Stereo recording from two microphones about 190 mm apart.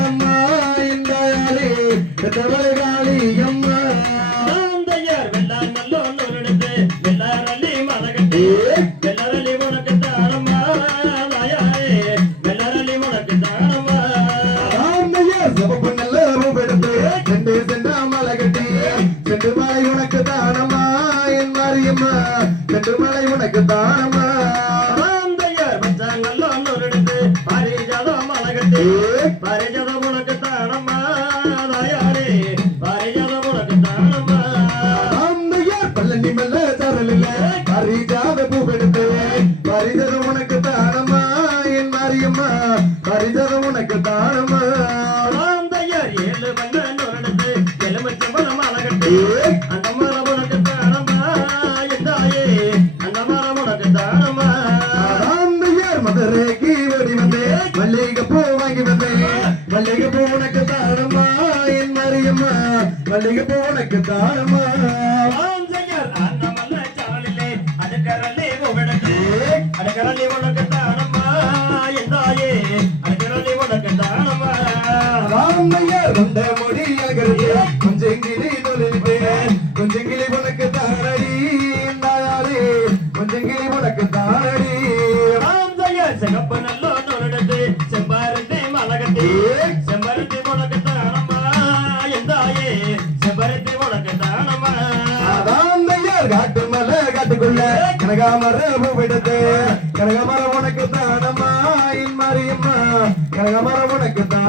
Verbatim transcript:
அம்மா இந்தாலே பெற்றவள் காளி அம்மா தந்தையார் வெள்ளார் நல்லோன் எடுத்து வெள்ளாரள்ளி மலகட்டி வெள்ளாரள்ளி உனக்கு தானம்மா தாயாரே வெள்ளாரள்ளி உனக்கு தானம்மா தந்தையார் சிவப்பு நல்ல எடுத்து சென்று சென்றா மலகட்டி சென்று மலை உனக்கு தானம்மா என் மாரியம்மா சென்று மலை உனக்கு தானம்மா பாரிஜாதம் உனக்கு தானம்மா தாயாரே பாரிஜாதம் உனக்கு தானம்மா அம்மையார் பல்லனி மெல்ல தரலில்ல பாரிஜாத பூவெடுத்து பாரிஜாதம் உனக்கு தானம்மா என் மாரியம்மா பாரிஜாதம் உனக்கு தானம்மா தாயார் ஏழு மங்கன் எடுத்து எலுமிச்சை பழம் அழகட்டி அந்த மரம் உனக்கு தானம்மா என் தாயே அந்த மரம் உனக்கு தானம்மா அம்மையார் மதுரைக்கு ஓடி வந்து மல்லிகை பூ வாங்கி வந்தேன் மல்லிகை பூ உனக்கு தானம்மா என் மாரியம்மா மல்லிகை பூ உனக்கு தானம்மா அண்ணமல்ல சாலிலே அடுக்கரள்ளி உனக்கு அடுக்கரள்ளி உனக்கு தானம்மா என் தாயே அடுக்கரள்ளி உனக்கு தானம்மா ராமையார் வந்த மொழியாகிறது கொஞ்சங்கிளி தொழில்பேன் கொஞ்சங்கிளி உனக்கு தானடி என் தாயாரே கொஞ்சங்கிளி உனக்கு தானடி சிகப்பு நல்ல நொருடத்து செம்பருத்தி மலகட்டி செம்பருத்தி உனக்கு தானம்மா என் தாயே செம்பருத்தி உனக்கு தானம்மா அதாந்தையார் காட்டு மலை காட்டுக்குள்ள கனகாமர பூவிடத்து கனகாமரம் உனக்கு தானம்மா என் மாரியம்மா கனகாமரம் உனக்கு தான்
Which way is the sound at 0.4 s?
30° right (ahead or behind).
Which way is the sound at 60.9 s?
45° right (ahead or behind).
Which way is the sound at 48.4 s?
20° right (ahead or behind).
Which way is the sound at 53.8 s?
20° right (ahead or behind).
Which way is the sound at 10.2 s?
30° right (ahead or behind).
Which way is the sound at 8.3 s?
30° right (ahead or behind).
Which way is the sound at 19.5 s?
20° right (ahead or behind).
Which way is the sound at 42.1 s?
20° right (ahead or behind).